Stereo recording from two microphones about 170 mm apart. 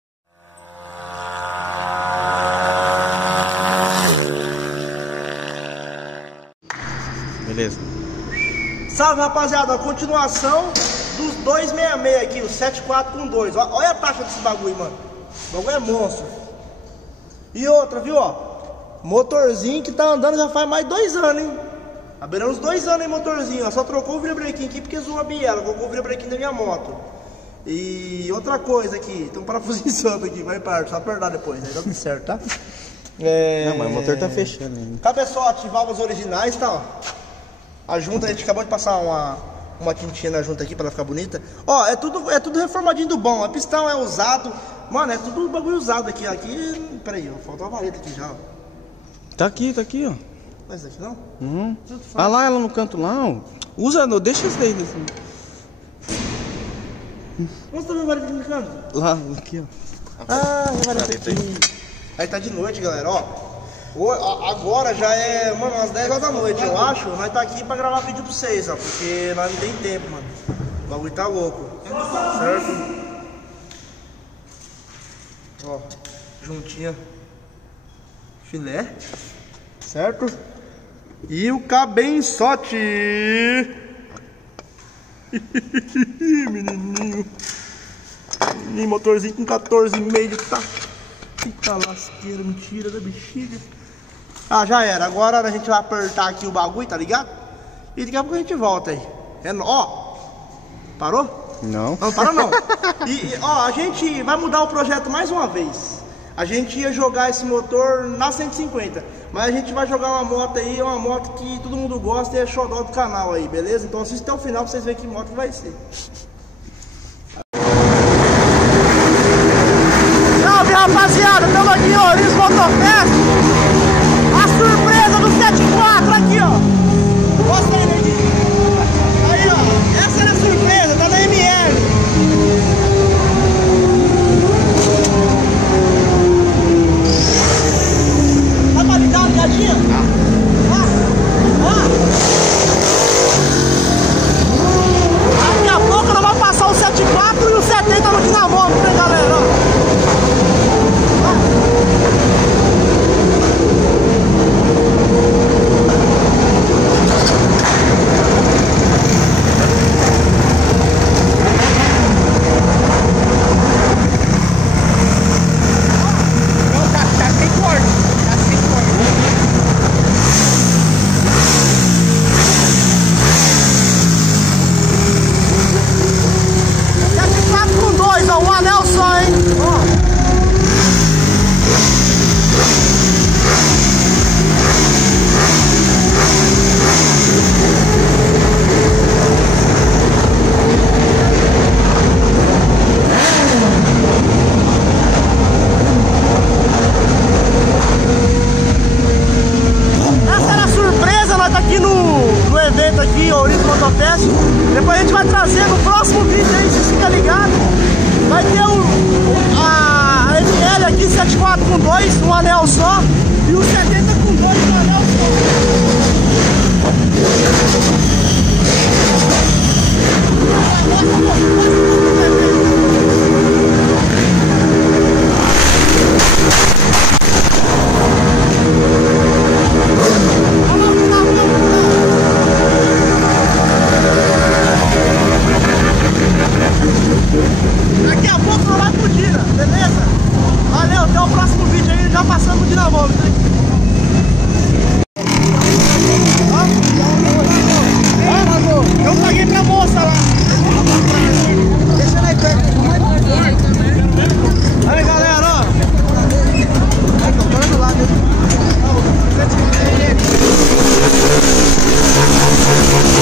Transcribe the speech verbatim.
Beleza. Salve, rapaziada, a continuação dos dois sessenta e seis aqui, o sete quatro com dois. Olha a taxa desse bagulho, mano. O bagulho é monstro. E outra, viu, ó, motorzinho que tá andando já faz mais de dois anos, hein. Tá beirando uns dois anos, hein, motorzinho, ó. Só trocou o virabrequim aqui porque zoou a biela, colocou o virabrequim da minha moto. E outra coisa aqui, tem um parafusinho solto aqui, vai para, só apertar depois, aí dá tudo certo, tá? É... Não, mas o motor tá fechando ainda. Cabeçote, válvulas originais, tá, ó. A junta, a gente acabou de passar uma, uma tintinha na junta aqui pra ela ficar bonita. Ó, é tudo, é tudo reformadinho do bom. A pistão é usado. Mano, é tudo bagulho usado aqui. Aqui, peraí, ó, faltou uma vareta aqui já, ó. Tá aqui, tá aqui, ó. Mas aqui não? Uhum. Ah lá, ela no canto lá, ó. Usa, não, deixa isso daí assim. Onde tá minha vareta aqui no canto? Lá, aqui, ó. Ah, minha vareta aqui. Aí tá de noite, galera, ó. Agora já é, mano, umas dez horas da noite, eu acho. Nós tá aqui pra gravar vídeo pra vocês, ó. Porque nós não tem tempo, mano. O bagulho tá louco. Certo? Ó, juntinha. Filé. Certo? E o cabeçote. Menininho. Menininho, motorzinho com quatorze e meio de taxa. Fica lasqueira, mentira da bexiga. Ah, já era. Agora a gente vai apertar aqui o bagulho, tá ligado? E daqui a pouco a gente volta aí. É, ó. Parou? Não. Não, parou não. E, ó, a gente vai mudar o projeto mais uma vez. A gente ia jogar esse motor na cento e cinquenta. Mas a gente vai jogar uma moto aí, uma moto que todo mundo gosta e é xodó do canal aí, beleza? Então assista até o final pra vocês verem que moto que vai ser. Salve, rapaziada, estamos aqui em Ourinhos Motofest. A surpresa do sete quatro aqui, ó. Mostra ele aqui. Aí, ó, essa era a surpresa, tá na M L. Dá pra me dar uma ligadinha? Ah, ah. Daqui a pouco nós vamos passar o sete quatro e o setenta no dinamômetro, né, galera? Ó. Depois a gente vai trazer no próximo vídeo aí, vocês ficam ligados. Vai ter o, a M L aqui, sete quatro com dois, um anel só. E o setenta com dois, um anel daqui a pouco não vai pro Dina, beleza? Valeu, até o próximo vídeo aí, já passando o dinamômetro, hein? Eu paguei pra moça lá. Deixa ela aí perto. Aí, galera, ó. Ai, tô parando lá, viu?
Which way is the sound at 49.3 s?
35° left (ahead or behind).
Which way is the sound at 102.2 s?
20° left (ahead or behind).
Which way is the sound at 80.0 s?
10° left (ahead or behind).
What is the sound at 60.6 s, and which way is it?
Speech, 15° right (ahead or behind).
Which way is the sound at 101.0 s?
5° right (ahead or behind).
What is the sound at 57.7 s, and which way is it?
A man's voice, 10° left (ahead or behind).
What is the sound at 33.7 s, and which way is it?
A man's voice, 15° left (ahead or behind).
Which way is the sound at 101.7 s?
15° left (ahead or behind).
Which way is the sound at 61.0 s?
5° left (ahead or behind).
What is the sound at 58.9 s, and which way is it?
Speech, 35° left (ahead or behind).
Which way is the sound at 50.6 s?
20° left (ahead or behind).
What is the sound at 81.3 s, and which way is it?
A man's voice, 10° right (ahead or behind).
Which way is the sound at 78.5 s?
5° right (ahead or behind).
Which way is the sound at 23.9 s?
10° right (ahead or behind).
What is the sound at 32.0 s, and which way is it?
Speech, 25° right (ahead or behind).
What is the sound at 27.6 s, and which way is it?
A man's voice, 15° right (ahead or behind).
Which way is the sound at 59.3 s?
55° left (ahead or behind).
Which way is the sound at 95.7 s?
Centre (ahead or behind).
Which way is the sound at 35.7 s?
5° left (ahead or behind).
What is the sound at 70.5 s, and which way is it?
Basketball bounce, 15° left (ahead or behind).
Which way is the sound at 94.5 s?
10° right (ahead or behind).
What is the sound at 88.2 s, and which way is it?
Cutlery, 5° right (ahead or behind).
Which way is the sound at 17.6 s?
15° right (ahead or behind).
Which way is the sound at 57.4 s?
25° left (ahead or behind).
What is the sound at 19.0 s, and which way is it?
A man's voice, 25° right (ahead or behind).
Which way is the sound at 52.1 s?
35° left (ahead or behind).